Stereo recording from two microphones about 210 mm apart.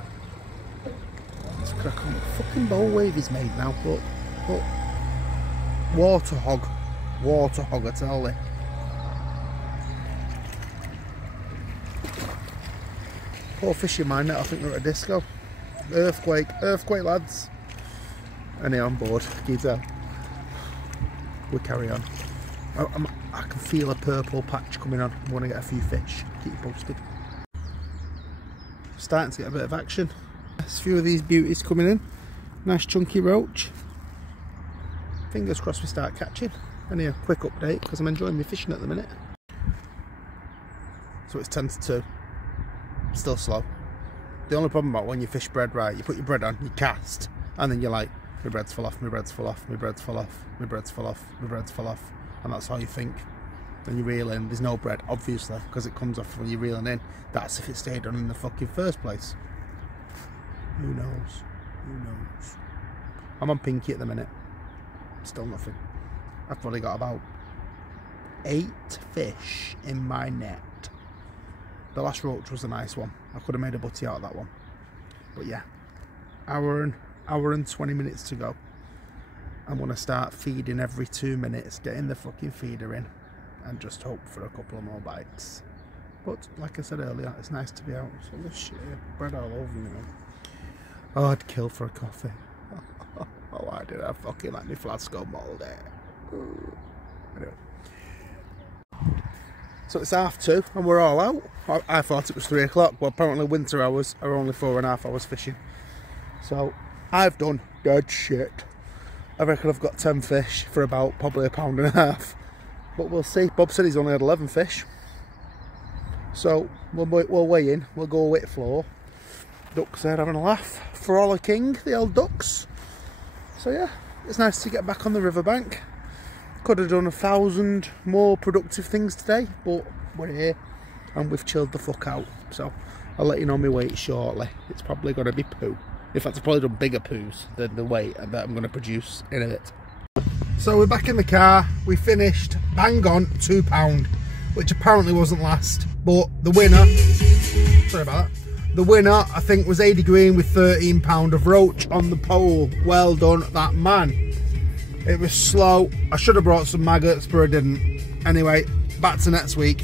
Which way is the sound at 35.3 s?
Centre (ahead or behind).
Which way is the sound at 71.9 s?
15° right (ahead or behind).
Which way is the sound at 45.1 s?
Centre (ahead or behind).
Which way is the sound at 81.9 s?
Centre (ahead or behind).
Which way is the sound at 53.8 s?
15° right (ahead or behind).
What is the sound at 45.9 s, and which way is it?
Speech, 15° right (ahead or behind).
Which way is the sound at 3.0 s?
20° right (ahead or behind).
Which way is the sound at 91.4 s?
15° right (ahead or behind).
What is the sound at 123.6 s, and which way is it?
Speech, 20° right (ahead or behind).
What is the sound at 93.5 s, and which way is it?
Speech, 10° right (ahead or behind).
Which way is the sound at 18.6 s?
10° right (ahead or behind).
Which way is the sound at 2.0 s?
35° right (ahead or behind).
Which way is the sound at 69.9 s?
10° right (ahead or behind).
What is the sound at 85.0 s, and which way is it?
Speech, 15° right (ahead or behind).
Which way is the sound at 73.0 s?
15° right (ahead or behind).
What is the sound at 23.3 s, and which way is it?
Speech, 15° right (ahead or behind).